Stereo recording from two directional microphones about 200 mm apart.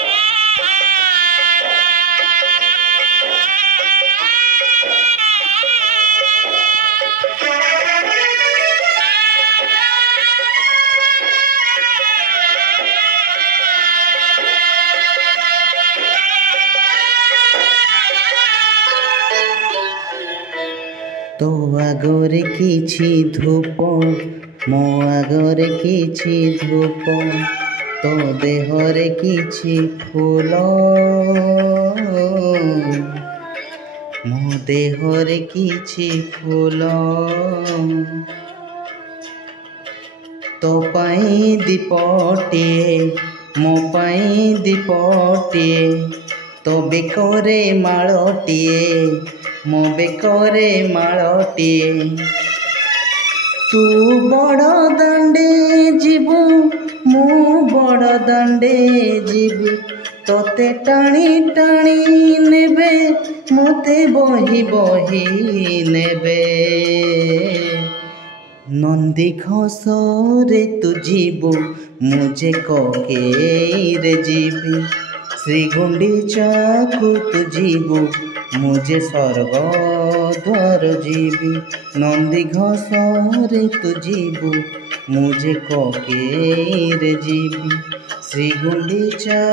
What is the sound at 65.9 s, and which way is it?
Music, 45° right (ahead or behind).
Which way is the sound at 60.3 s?
50° right (ahead or behind).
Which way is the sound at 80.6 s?
40° right (ahead or behind).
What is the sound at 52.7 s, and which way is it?
Music, 20° right (ahead or behind).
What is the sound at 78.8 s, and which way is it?
Music, 40° right (ahead or behind).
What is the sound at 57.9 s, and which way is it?
Music, 50° right (ahead or behind).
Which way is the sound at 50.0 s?
50° right (ahead or behind).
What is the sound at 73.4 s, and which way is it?
Music, 45° right (ahead or behind).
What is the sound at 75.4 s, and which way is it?
Music, 40° right (ahead or behind).